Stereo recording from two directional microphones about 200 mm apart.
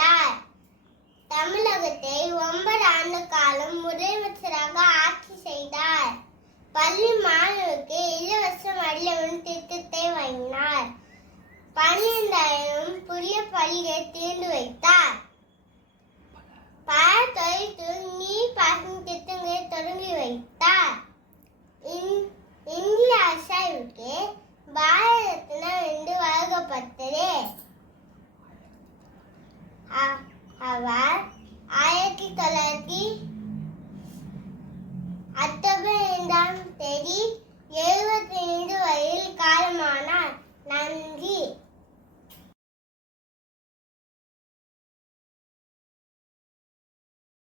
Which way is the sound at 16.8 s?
15° right (ahead or behind).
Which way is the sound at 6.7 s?
15° right (ahead or behind).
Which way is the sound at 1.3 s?
15° right (ahead or behind).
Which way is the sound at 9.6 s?
15° right (ahead or behind).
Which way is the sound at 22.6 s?
15° right (ahead or behind).